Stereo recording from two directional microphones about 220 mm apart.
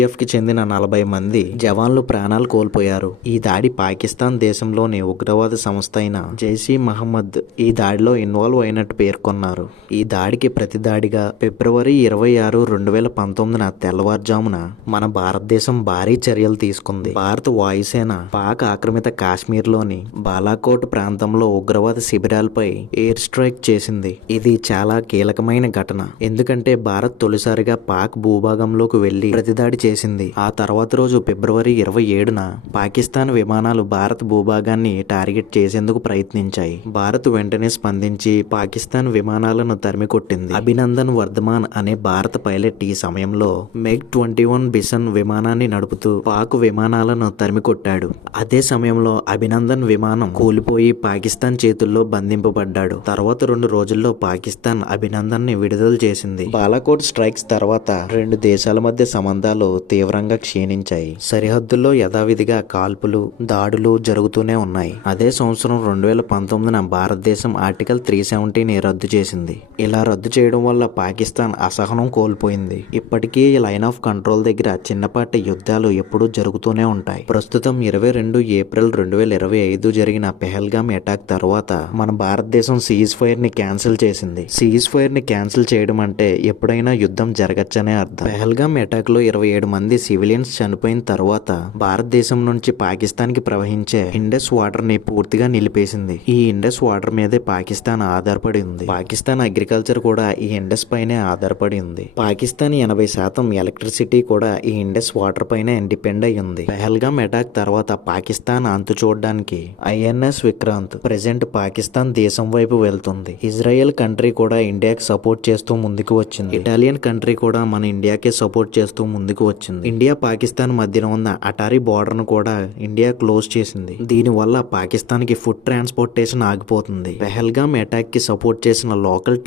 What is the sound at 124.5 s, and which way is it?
Speech, 60° left (ahead or behind).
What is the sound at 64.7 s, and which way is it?
Speech, 40° left (ahead or behind).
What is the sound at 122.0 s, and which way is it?
Speech, 50° left (ahead or behind).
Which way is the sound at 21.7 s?
40° left (ahead or behind).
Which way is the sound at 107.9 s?
40° left (ahead or behind).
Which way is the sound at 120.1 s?
35° left (ahead or behind).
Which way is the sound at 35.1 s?
55° left (ahead or behind).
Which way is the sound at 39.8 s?
55° left (ahead or behind).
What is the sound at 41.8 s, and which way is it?
Speech, 65° left (ahead or behind).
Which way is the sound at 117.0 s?
35° left (ahead or behind).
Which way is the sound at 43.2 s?
50° left (ahead or behind).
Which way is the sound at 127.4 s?
40° left (ahead or behind).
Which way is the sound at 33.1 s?
40° left (ahead or behind).